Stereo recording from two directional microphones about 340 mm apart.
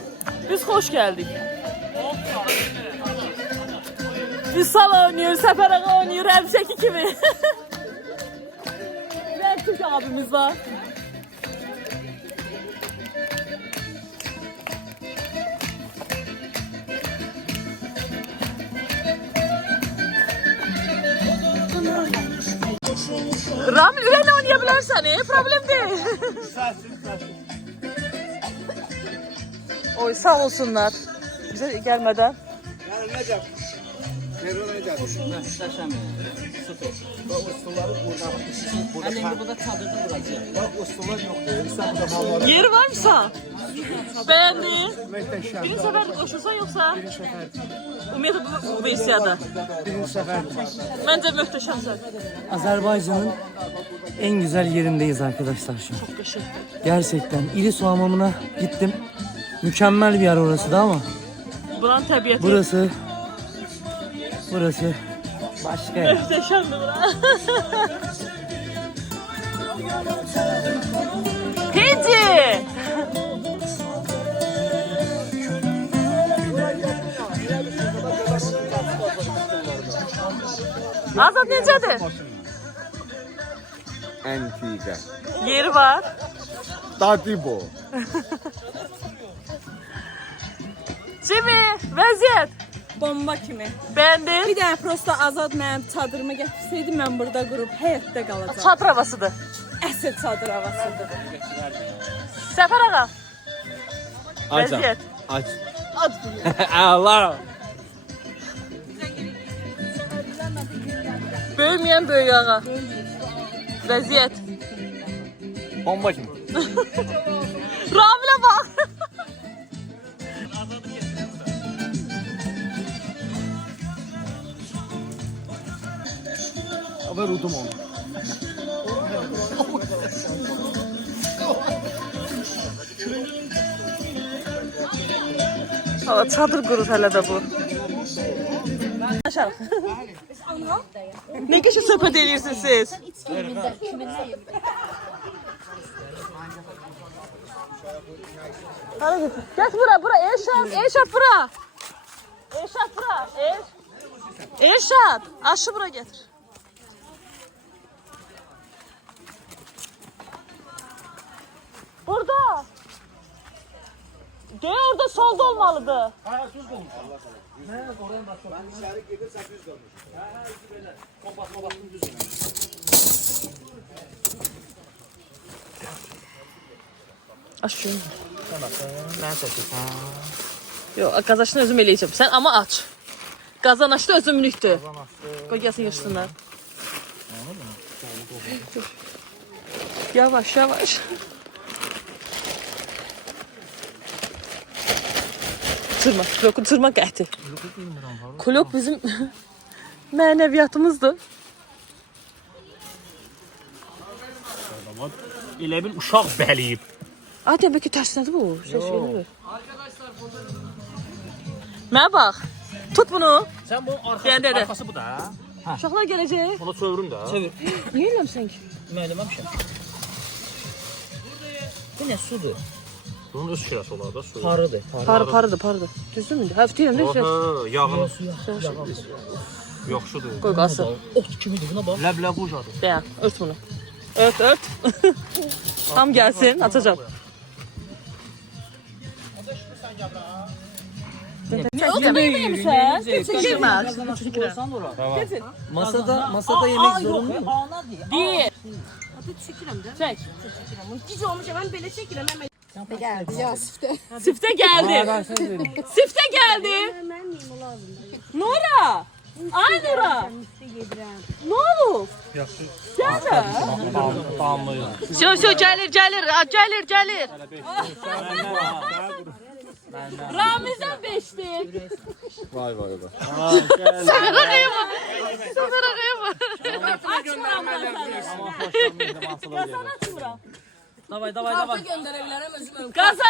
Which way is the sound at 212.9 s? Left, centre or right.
Centre.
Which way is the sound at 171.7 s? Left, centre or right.
Centre.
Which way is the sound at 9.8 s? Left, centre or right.
Centre.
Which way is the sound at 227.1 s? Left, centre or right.
Centre.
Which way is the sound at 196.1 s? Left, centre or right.
Centre.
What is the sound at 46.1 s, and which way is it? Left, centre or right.
Speech, right.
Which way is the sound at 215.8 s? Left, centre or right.
Right.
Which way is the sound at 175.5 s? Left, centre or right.
Centre.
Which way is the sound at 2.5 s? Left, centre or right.
Left.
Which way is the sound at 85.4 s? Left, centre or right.
Centre.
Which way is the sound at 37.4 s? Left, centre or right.
Right.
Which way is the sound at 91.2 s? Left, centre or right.
Centre.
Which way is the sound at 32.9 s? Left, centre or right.
Right.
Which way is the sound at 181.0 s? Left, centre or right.
Right.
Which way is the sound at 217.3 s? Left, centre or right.
Right.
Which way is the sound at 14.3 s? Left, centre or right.
Left.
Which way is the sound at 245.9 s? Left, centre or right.
Left.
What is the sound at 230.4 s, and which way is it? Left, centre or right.
Speech, centre.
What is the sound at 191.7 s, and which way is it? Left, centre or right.
Crumpling, centre.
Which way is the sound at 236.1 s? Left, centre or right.
Right.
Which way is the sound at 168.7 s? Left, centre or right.
Right.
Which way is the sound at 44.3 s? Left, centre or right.
Centre.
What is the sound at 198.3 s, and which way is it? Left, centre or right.
Speech, centre.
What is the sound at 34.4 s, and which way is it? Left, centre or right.
Speech, right.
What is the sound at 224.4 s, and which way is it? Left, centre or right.
Speech, centre.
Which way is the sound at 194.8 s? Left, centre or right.
Centre.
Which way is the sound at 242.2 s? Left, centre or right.
Centre.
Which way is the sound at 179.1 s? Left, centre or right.
Centre.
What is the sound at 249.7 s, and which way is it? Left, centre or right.
Speech, centre.